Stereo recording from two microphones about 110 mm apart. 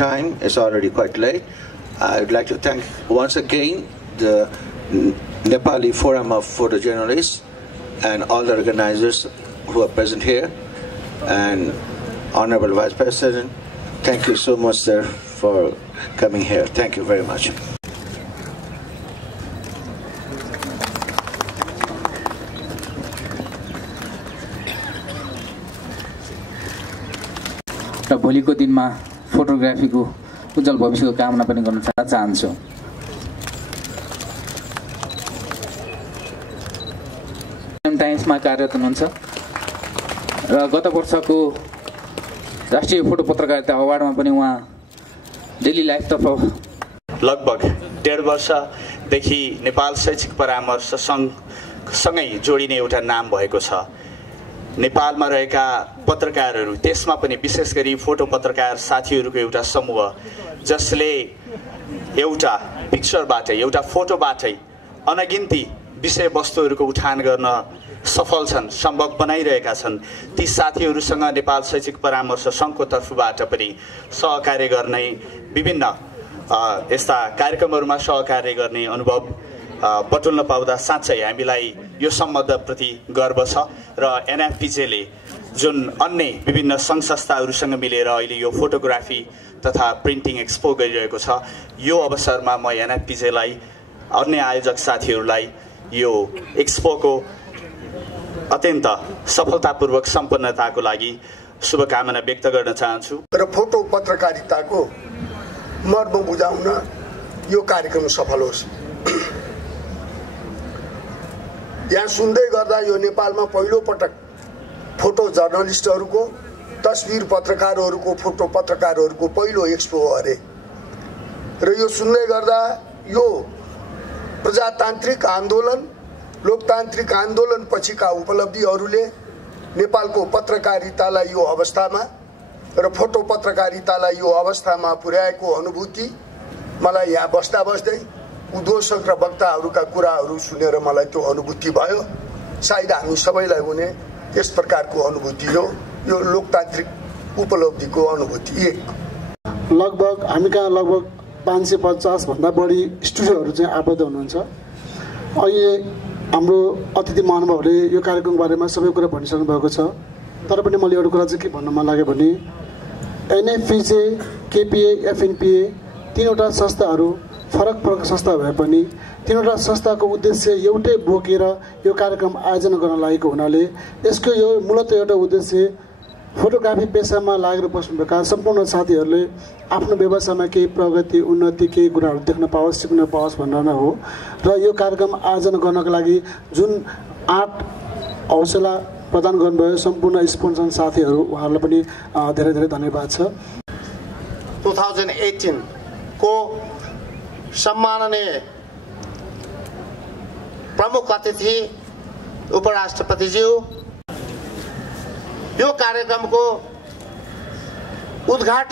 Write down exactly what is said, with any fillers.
Time is already quite late. I would like to thank once again the Nepali Forum of Photojournalists and all the organizers who are present here, and Honorable Vice President, thank you so much, sir, for coming here. Thank you very much. र भोलिको दिनमा फोटोग्राफीको उज्जवल भविष्यको कामना पनि गर्न चाहन्छु। टाइम्समा कार्यरत हुनुहुन्छ र गत वर्षको राष्ट्रिय फोटो पत्रकारिता अवार्डमा पनि उहाँ डेली लाइफतर्फ लगभग डेढ वर्षदेखि नेपाल शैक्षिक परामर्श सँगै जोडिने एउटा नाम भएको छ। नेपालमा रहेका पत्रकारहरू, त्यसमा पनि विशेष गरी फोटो पत्रकार साथीहरूको एउटा समूह जसले एउटा पिक्चरबाट, एउटा फोटोबाटै अनगिन्ती विषयवस्तुहरूको उठान गर्न सफल छन्, सम्भव बनाइरहेका छन्। ती साथीहरूसँग नेपाल शैक्षिक परामर्श सङ्घको तर्फबाट पनि सहकार्य गर्ने, विभिन्न यस्ता कार्यक्रमहरूमा सहकार्य गर्ने अनुभव बटुल्न पाउँदा साँच्चै हामीलाई यो सम्बन्धप्रति गर्व छ। र एनएफपिजेले जुन अन्य विभिन्न सङ्घ संस्थाहरूसँग मिलेर अहिले यो फोटोग्राफी तथा प्रिन्टिङ एक्सपो गरिरहेको छ, यो अवसरमा म एनएफपिजेलाई, अन्य आयोजक साथीहरूलाई यो एक्सपोको अत्यन्त सफलतापूर्वक सम्पन्नताको लागि शुभकामना व्यक्त गर्न चाहन्छु। र फोटो पत्रकारिताको मर्म बुझाउन यो कार्यक्रम सफल होस्। यहाँ सुन्दै गर्दा यो नेपालमा पहिलो पटक फोटो जर्नलिस्टहरूको, तस्बिर पत्रकारहरूको, फोटो पत्रकारहरूको पहिलो एक्सपो हो अरे। र यो सुन्दै गर्दा यो प्रजातान्त्रिक आन्दोलन, लोकतान्त्रिक आन्दोलन पछिका उपलब्धिहरूले नेपालको पत्रकारितालाई यो अवस्थामा र फोटो पत्रकारितालाई यो अवस्थामा पुर्याएको अनुभूति मलाई यहाँ बस्दा बस्दै उद्घोषक र वक्ताहरूका कुराहरू सुनेर मलाई त्यो अनुभूति भयो। सायद हामी सबैलाई हुने यस प्रकारको अनुभूति हो यो लोकतान्त्रिक उपलब्धिको अनुभूति। एक लगभग हामी कहाँ लगभग पाँच सय पचास भन्दा बढी स्टुडियोहरू चाहिँ आबद्ध हुनुहुन्छ। अहिले हाम्रो अतिथि महानुभावहरूले यो कार्यक्रमको बारेमा सबै कुरा भनिसक्नु भएको छ। तर पनि मैले एउटा कुरा चाहिँ के भन्न मन लाग्यो भने एनएफपिजे, केपिए, एफएनपिए तीनवटा संस्थाहरू फरक फरक संस्था भए पनि तीनवटा संस्थाको उद्देश्य एउटै बोकेर यो कार्यक्रम आयोजना गर्न लागेको हुनाले यसको यो मूलतः एउटा उद्देश्य फोटोग्राफी पेसामा लागेर बस्नुभएका सम्पूर्ण साथीहरूले आफ्नो व्यवसायमा केही प्रगति, उन्नति, केही कुराहरू देख्न पाओस्, सिक्न पाओस् भनेर नै हो। र यो कार्यक्रम आयोजना गर्नको लागि जुन आँट हौसला प्रदान गर्नुभयो सम्पूर्ण स्पोन्सर साथीहरू, उहाँहरूलाई पनि धेरै धेरै धन्यवाद छ। टु थाउजन्ड एटिन को सम्माननीय प्रमुख अतिथि उपराष्ट्रपतिज्यू यो कार्यक्रमको उद्घाटन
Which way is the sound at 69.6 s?
25° right (ahead or behind).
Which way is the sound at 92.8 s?
30° right (ahead or behind).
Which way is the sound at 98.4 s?
25° right (ahead or behind).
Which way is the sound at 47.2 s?
25° right (ahead or behind).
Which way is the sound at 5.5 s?
20° right (ahead or behind).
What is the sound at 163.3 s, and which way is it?
A man's voice, 30° right (ahead or behind).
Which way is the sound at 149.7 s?
30° right (ahead or behind).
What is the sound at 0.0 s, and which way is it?
A man's voice, 30° right (ahead or behind).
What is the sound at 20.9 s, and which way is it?
Clip-clop, 35° left (ahead or behind).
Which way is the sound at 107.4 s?
30° right (ahead or behind).